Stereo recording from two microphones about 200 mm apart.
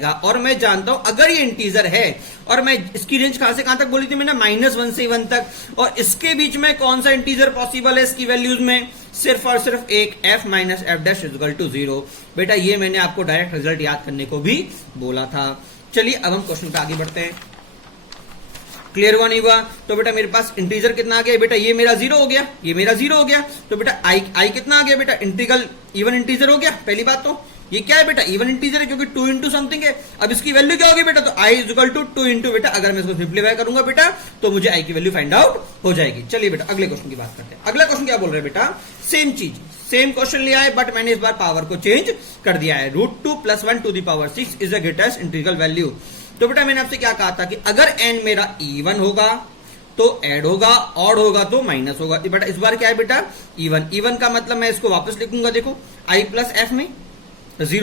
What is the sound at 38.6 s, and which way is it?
A woman's voice, 55° left (ahead or behind).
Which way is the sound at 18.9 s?
55° left (ahead or behind).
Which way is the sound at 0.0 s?
55° left (ahead or behind).